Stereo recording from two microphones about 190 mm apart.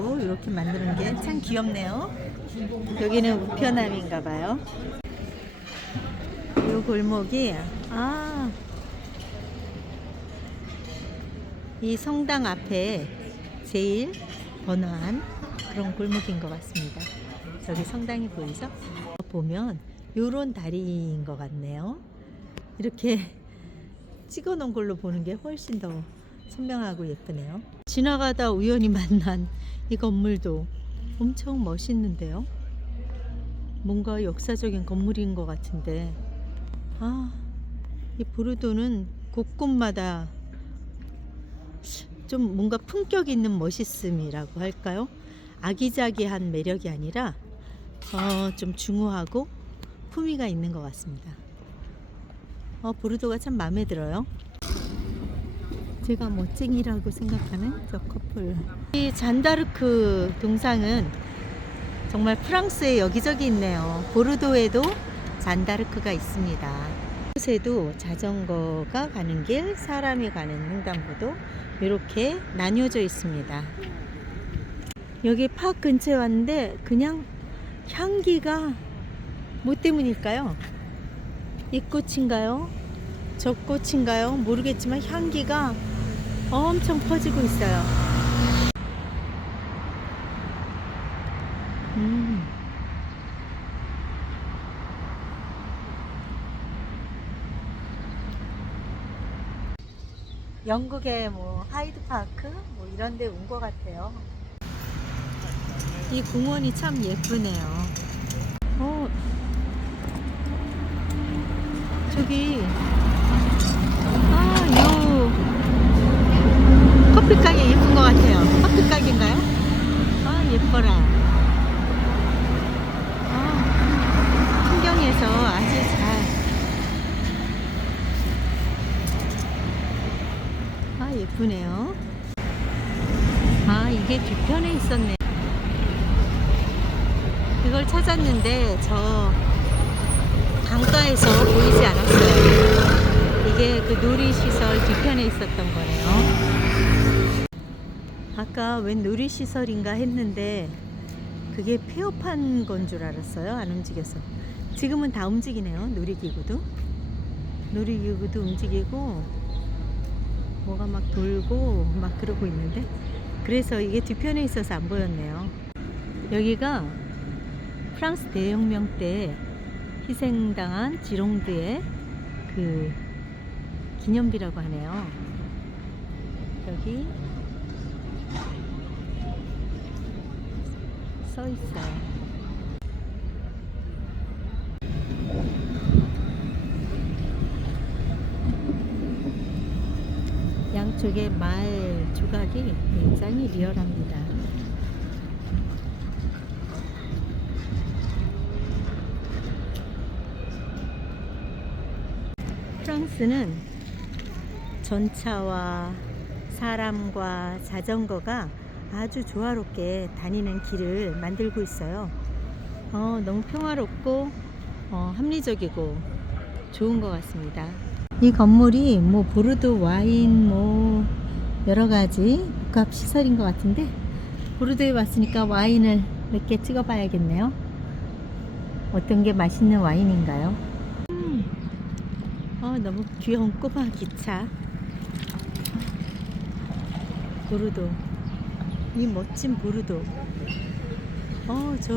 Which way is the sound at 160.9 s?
5° left (ahead or behind).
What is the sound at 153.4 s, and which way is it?
Speech, 5° left (ahead or behind).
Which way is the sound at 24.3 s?
Centre (ahead or behind).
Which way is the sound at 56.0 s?
5° right (ahead or behind).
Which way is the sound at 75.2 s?
10° right (ahead or behind).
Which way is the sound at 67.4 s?
Centre (ahead or behind).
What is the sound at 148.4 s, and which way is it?
Speech, 10° left (ahead or behind).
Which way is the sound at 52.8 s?
5° right (ahead or behind).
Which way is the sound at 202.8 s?
5° right (ahead or behind).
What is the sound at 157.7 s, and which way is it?
Speech, 5° left (ahead or behind).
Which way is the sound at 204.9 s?
5° left (ahead or behind).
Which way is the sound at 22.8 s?
5° right (ahead or behind).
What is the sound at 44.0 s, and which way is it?
Speech, centre (ahead or behind).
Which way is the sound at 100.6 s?
10° right (ahead or behind).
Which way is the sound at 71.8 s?
Centre (ahead or behind).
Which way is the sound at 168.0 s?
Centre (ahead or behind).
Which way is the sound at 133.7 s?
Centre (ahead or behind).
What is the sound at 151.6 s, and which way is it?
Speech, 5° left (ahead or behind).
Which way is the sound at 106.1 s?
20° right (ahead or behind).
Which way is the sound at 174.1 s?
Centre (ahead or behind).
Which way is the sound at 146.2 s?
20° left (ahead or behind).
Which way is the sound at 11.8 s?
5° left (ahead or behind).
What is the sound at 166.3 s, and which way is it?
Speech, centre (ahead or behind).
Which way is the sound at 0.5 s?
5° right (ahead or behind).